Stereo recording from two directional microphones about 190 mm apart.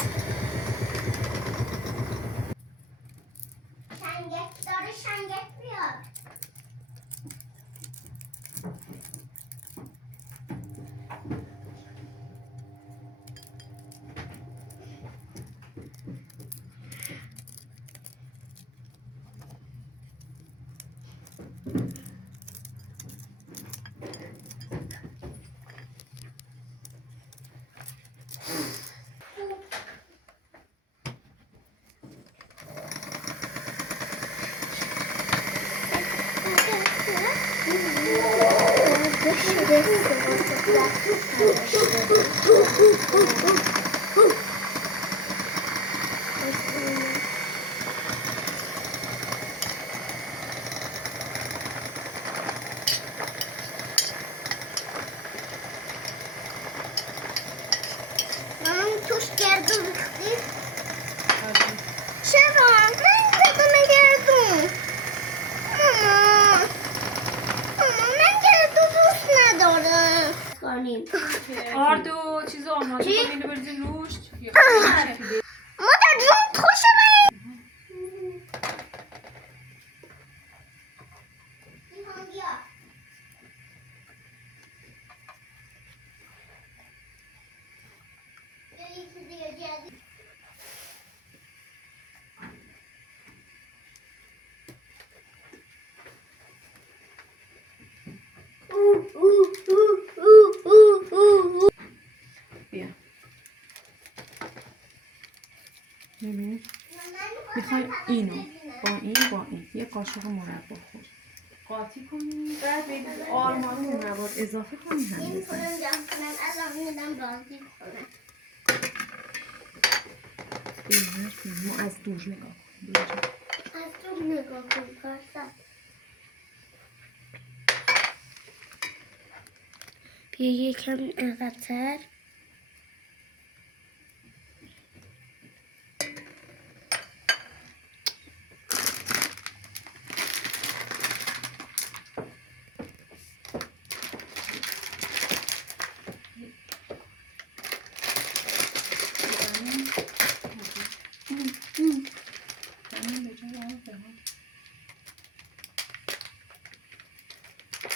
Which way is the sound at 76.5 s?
10° right (ahead or behind).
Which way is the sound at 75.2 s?
5° left (ahead or behind).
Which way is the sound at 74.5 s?
10° left (ahead or behind).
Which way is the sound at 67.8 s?
40° right (ahead or behind).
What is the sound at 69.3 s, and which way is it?
Child singing, 40° right (ahead or behind).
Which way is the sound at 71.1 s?
Centre (ahead or behind).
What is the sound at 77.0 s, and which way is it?
Cat, 10° right (ahead or behind).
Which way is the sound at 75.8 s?
5° right (ahead or behind).